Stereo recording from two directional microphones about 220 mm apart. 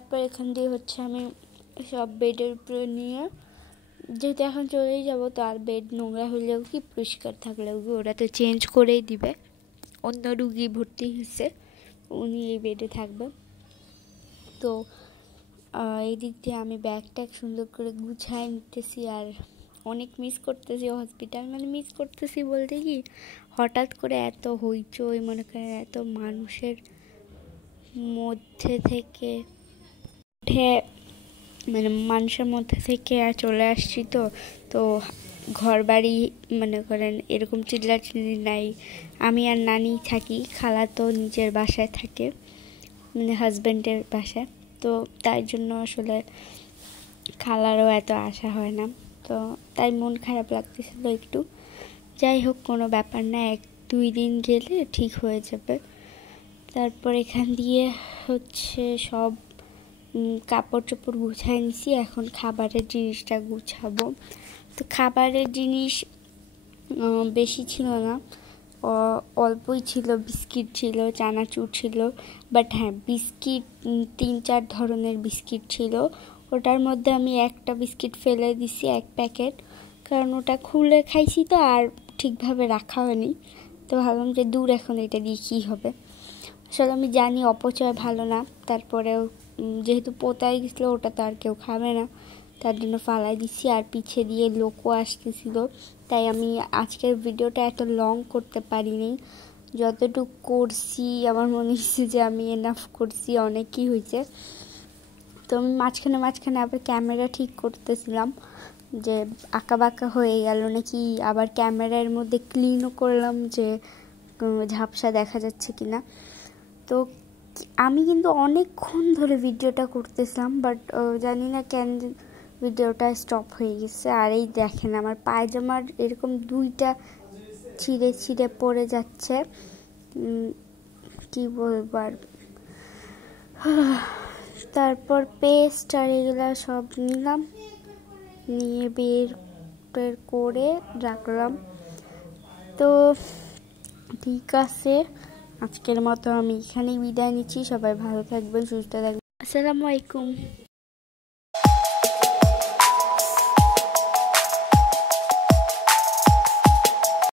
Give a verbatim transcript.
তারপর এখান দিয়ে হচ্ছে আমি সব বেডের উপরে নিয়ে, যেহেতু এখন চলেই যাবো তো আর বেড নোংরা হলেও কি পরিষ্কার থাকলেও কি ওরা তো চেঞ্জ করেই দিবে। অন্য রুগী ভর্তি হয়েছে, উনি এই বেডে থাকবে। তো এই দিক দিয়ে আমি ব্যাগটা সুন্দর করে গুছায় নিতেছি আর অনেক মিস করতেছি হসপিটাল। মানে মিস করতেছি বলতে কি হঠাৎ করে এত হইচই, মনে করেন এত মানুষের মধ্যে থেকে উঠে মানে মানুষের মধ্যে থেকে চলে আসছি তো তো ঘর বাড়ি মনে করেন এরকম চিল্লাচিল্লি নাই। আমি আর নানি থাকি, খালা তো নিজের বাসায় থাকে, মানে হাজব্যান্ডের বাসায়। তো তাই জন্য আসলে খালারও এত আশা হয় না, তো তাই মন খারাপ লাগতেছিল একটু। যাই হোক, কোনো ব্যাপার না, এক দুই দিন গেলে ঠিক হয়ে যাবে। তারপর এখান দিয়ে হচ্ছে সব কাপড় চোপড় গুছাই নিছি, এখন খাবারের জিনিসটা গুছাবো। তো খাবারের জিনিস বেশি ছিল না, অল্পই ছিল। বিস্কিট ছিল, চানাচুর ছিল, বাট হ্যাঁ বিস্কিট তিন চার ধরনের বিস্কিট ছিল। ওটার মধ্যে আমি একটা বিস্কিট ফেলে দিছি, এক প্যাকেট, কারণ ওটা খুলে খাইছি তো আর ঠিকভাবে রাখা হয়নি। তো ভাবলাম যে দূর এখন এটা দিয়ে কী হবে। আসলে আমি জানি অপচয় ভালো না, তারপরেও যেহেতু পোতায় গেছিলো ওটা তো আর কেউ খাবে না, তার জন্য ফালাই দিচ্ছি। আর পিছে দিয়ে লোকও আসতেছিল, তাই আমি আজকের ভিডিওটা এত লং করতে পারিনি। যতটুকু করছি আমার মনে হচ্ছে যে আমি এনাফ করছি, অনেকই হয়েছে। তো আমি মাঝখানে মাঝখানে আবার ক্যামেরা ঠিক করতেছিলাম যে আঁকা বাঁকা হয়ে গেল নাকি, আবার ক্যামেরার মধ্যে ক্লিনও করলাম যে ঝাপসা দেখা যাচ্ছে কিনা। তো আমি কিন্তু অনেকক্ষণ ধরে ভিডিওটা করতেছিলাম, বাট জানি না কেন ভিডিওটা স্টপ হয়ে গেছে। আর এই দেখেন আমার পায়জামার এরকম দুইটা ছিঁড়ে ছিঁড়ে পড়ে যাচ্ছে, কি বলবো আর। তারপর পেস্ট আর এগুলো সব নিলাম, নিয়ে বের টের করে রাখলাম। তো ঠিক আছে, আজকের মতো আমি এখানেই বিদায় নিচ্ছি। সবাই ভালো থাকবেন, সুস্থ থাকবেন। আসসালামু আলাইকুম।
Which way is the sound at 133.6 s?
15° left (ahead or behind).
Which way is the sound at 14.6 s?
15° left (ahead or behind).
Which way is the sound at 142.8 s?
15° left (ahead or behind).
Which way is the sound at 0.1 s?
20° left (ahead or behind).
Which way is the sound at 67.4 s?
20° left (ahead or behind).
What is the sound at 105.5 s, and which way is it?
Speech, 15° left (ahead or behind).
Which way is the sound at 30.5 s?
25° left (ahead or behind).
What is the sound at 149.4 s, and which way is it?
Speech, 30° left (ahead or behind).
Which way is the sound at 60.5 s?
25° left (ahead or behind).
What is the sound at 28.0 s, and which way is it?
Speech, 25° left (ahead or behind).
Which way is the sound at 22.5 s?
35° left (ahead or behind).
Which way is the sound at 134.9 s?
15° left (ahead or behind).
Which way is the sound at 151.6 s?
Centre (ahead or behind).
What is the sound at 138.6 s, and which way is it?
Lullaby, 20° left (ahead or behind).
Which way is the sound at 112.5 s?
15° left (ahead or behind).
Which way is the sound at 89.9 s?
20° left (ahead or behind).